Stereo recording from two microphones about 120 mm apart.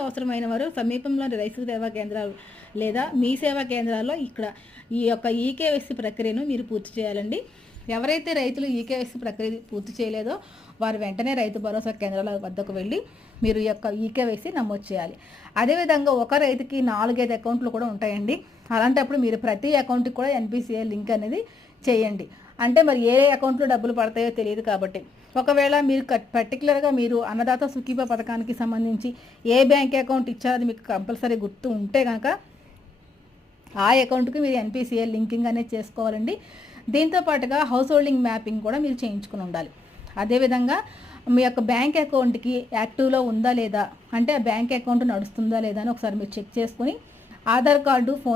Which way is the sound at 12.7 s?
Centre (ahead or behind).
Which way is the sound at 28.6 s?
15° right (ahead or behind).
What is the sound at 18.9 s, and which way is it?
A woman's voice, 30° right (ahead or behind).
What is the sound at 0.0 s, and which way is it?
A woman's voice, 10° left (ahead or behind).